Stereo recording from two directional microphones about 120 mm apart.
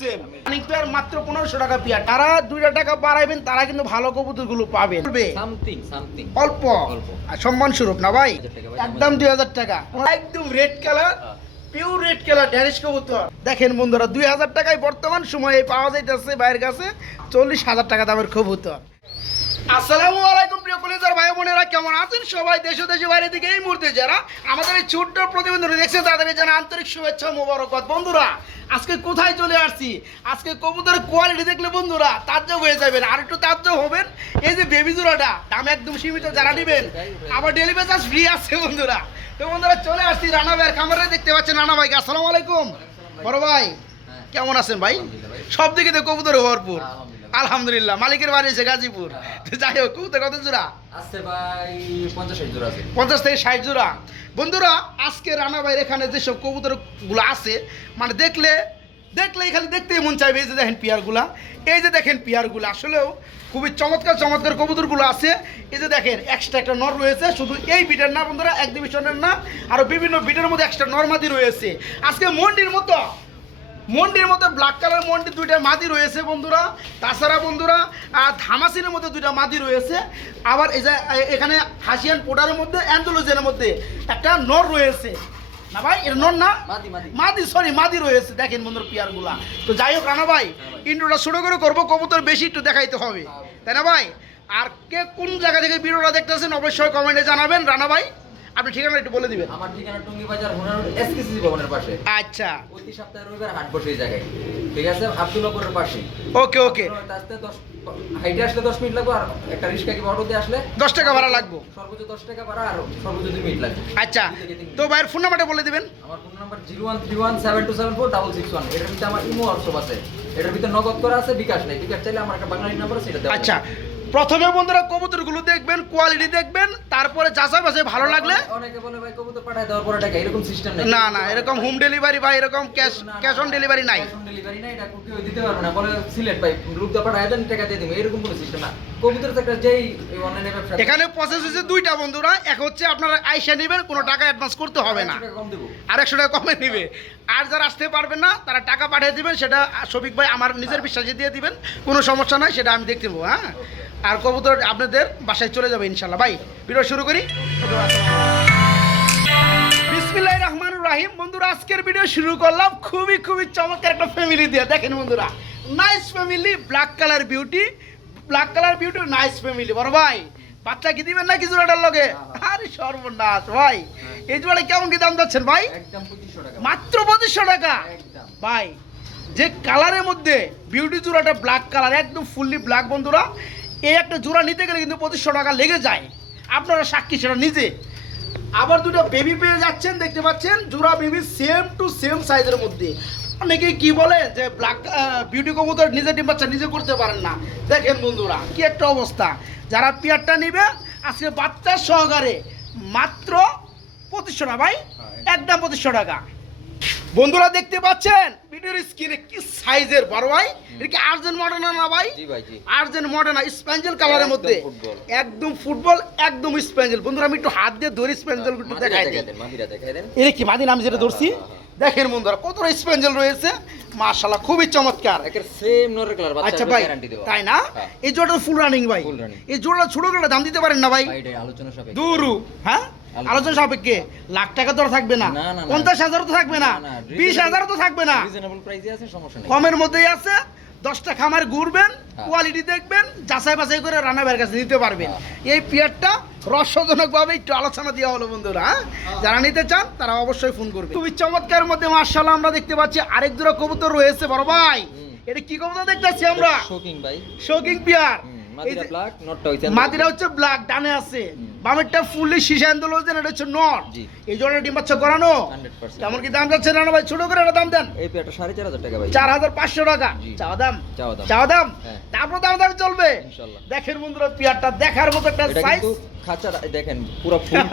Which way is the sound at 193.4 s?
5° left (ahead or behind).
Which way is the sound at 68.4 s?
Centre (ahead or behind).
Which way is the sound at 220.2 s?
60° right (ahead or behind).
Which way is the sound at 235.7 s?
Centre (ahead or behind).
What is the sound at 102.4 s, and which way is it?
Speech, centre (ahead or behind).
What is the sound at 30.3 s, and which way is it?
A man's voice, 10° right (ahead or behind).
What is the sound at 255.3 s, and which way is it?
A man's voice, 10° right (ahead or behind).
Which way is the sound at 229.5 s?
5° left (ahead or behind).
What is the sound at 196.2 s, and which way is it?
A woman's voice, 30° right (ahead or behind).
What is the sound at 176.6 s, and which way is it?
A man's voice, 10° right (ahead or behind).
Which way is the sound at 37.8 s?
10° right (ahead or behind).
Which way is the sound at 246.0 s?
60° right (ahead or behind).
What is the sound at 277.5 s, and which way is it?
A man's voice, 15° right (ahead or behind).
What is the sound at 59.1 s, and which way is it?
A man's voice, 30° left (ahead or behind).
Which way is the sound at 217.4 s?
40° right (ahead or behind).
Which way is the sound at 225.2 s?
45° left (ahead or behind).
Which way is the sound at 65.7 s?
10° right (ahead or behind).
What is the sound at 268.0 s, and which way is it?
Speech, 35° left (ahead or behind).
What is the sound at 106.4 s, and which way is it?
A man's voice, 15° right (ahead or behind).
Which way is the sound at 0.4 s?
Centre (ahead or behind).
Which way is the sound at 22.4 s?
10° right (ahead or behind).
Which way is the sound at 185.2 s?
25° right (ahead or behind).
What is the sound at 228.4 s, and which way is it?
Speech, 15° left (ahead or behind).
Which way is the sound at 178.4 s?
25° right (ahead or behind).